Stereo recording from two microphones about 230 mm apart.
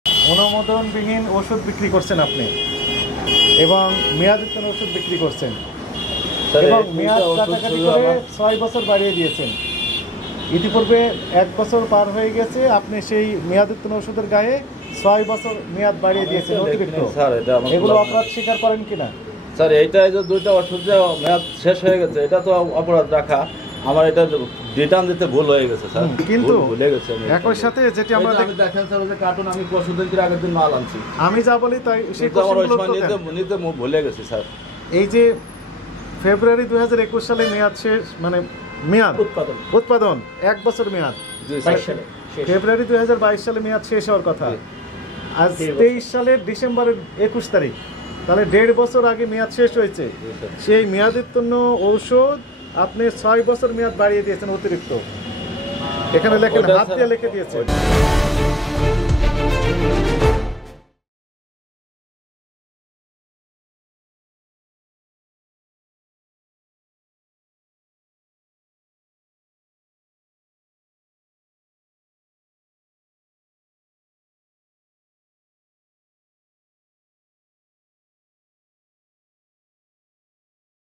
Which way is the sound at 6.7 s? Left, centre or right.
Left.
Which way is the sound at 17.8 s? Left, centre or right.
Left.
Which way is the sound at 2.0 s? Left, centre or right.
Left.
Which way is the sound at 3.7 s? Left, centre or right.
Left.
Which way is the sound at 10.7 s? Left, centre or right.
Left.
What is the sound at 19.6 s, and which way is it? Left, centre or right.
A man's voice, centre.